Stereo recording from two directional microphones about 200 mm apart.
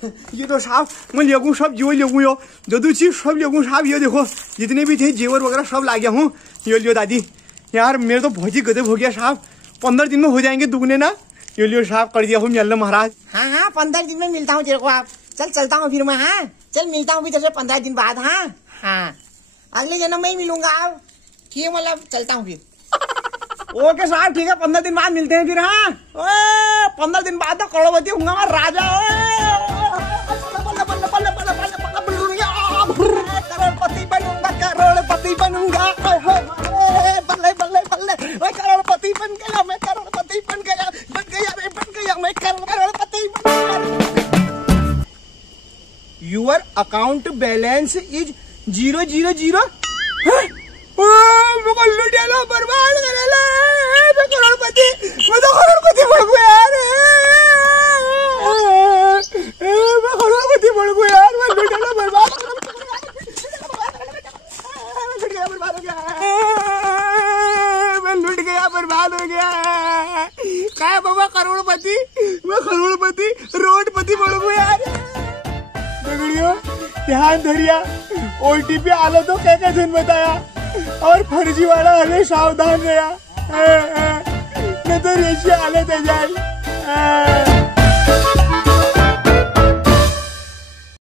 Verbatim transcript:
ये तो साहब मैं लेगू सब जो लेगू यो ददू चीज सब लेगू साहब। ये देखो जितने भी थे जेवर वगैरह सब ला गया हूँ। यो लियो दादी यार मेरे तो बहुत ही गजब हो गया साहब। पंद्रह दिन में हो जाएंगे दुगने ना। यो लियो साहब कर दिया हूँ मियाल्ला महाराज। हाँ हाँ पंद्रह दिन में मिलता हूँ तेरे को आप। चल चलता हूँ फिर मैं। हाँ चल मिलता हूँ तेरे से पंद्रह दिन बाद। हाँ हाँ अगले जन्म में ही मिलूंगा आप। ठीक है मतलब चलता हूँ फिर। ओके साहब ठीक है पंद्रह दिन बाद मिलते हैं फिर। हाँ पंद्रह दिन बाद तो करोड़पति हूँगा मैं राजा। करोड़पति बनूंगा करोड़पति बनूंगा बल्ले बल्ले बल्ले मैं करोड़पति बन गया मैं करोड़पति बन गया बन गया मैं बन गया मैं करोड़पति बन। Your account balance is zero zero zero. लुटेला बर्बाद करेला मैं करोड़पति मैं तो करोड़पति बन गया यार। मैं करोड़पति बन गया यार। मैं लुटेला बर्बाद बर्बाद हो गया मैं लुट गया बर्बाद हो गया। क्या बाबा करोड़पति मैं करोड़पति रोडपति बन गया यार। दगड़ियों ध्यान धरिया ओटीपी आलो तो क्या क्या दिन बताया और फर्जी वाला हमें सावधान रहा नहीं तो रेशी हालत है जाए।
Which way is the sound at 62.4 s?
Centre (ahead or behind).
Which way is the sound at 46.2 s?
5° right (ahead or behind).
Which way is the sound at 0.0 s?
20° left (ahead or behind).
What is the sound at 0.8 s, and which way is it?
Speech, centre (ahead or behind).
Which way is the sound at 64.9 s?
10° right (ahead or behind).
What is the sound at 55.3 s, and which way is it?
Speech, 15° right (ahead or behind).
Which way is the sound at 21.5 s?
25° right (ahead or behind).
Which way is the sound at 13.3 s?
15° right (ahead or behind).